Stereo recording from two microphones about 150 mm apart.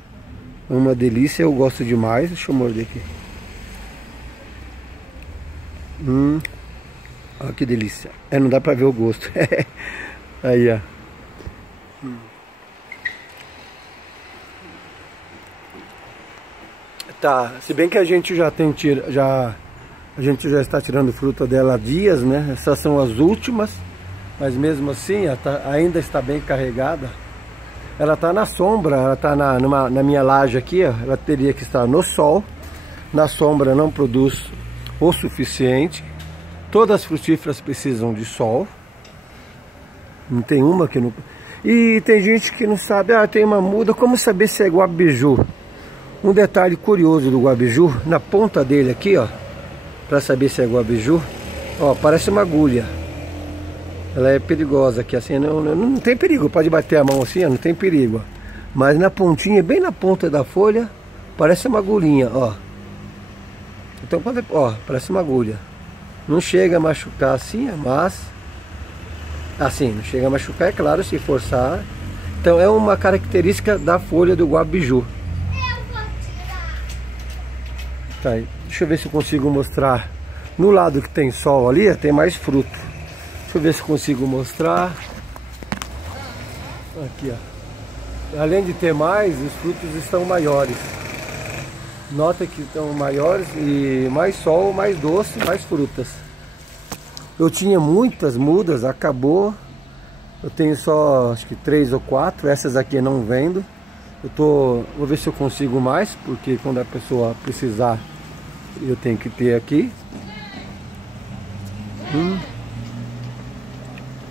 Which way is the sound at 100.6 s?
20° right (ahead or behind).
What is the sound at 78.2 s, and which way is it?
Speech, 5° right (ahead or behind).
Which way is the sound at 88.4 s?
10° right (ahead or behind).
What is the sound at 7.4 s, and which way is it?
Speech, 10° right (ahead or behind).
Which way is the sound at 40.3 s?
15° right (ahead or behind).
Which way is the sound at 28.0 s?
5° right (ahead or behind).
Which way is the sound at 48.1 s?
10° right (ahead or behind).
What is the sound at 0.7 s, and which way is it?
Speech, 10° right (ahead or behind).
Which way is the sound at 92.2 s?
15° right (ahead or behind).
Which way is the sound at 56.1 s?
15° right (ahead or behind).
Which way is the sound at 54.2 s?
5° right (ahead or behind).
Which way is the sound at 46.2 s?
20° right (ahead or behind).